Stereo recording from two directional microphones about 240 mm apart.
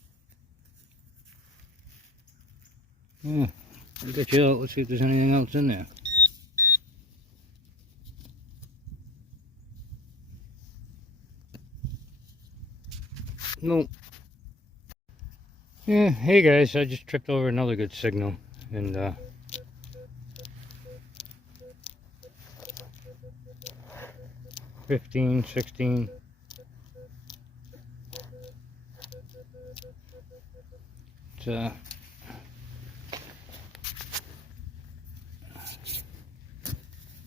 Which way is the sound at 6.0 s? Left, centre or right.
Centre.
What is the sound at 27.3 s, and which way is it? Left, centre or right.
Biting, centre.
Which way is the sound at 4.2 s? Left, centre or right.
Right.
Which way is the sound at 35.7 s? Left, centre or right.
Right.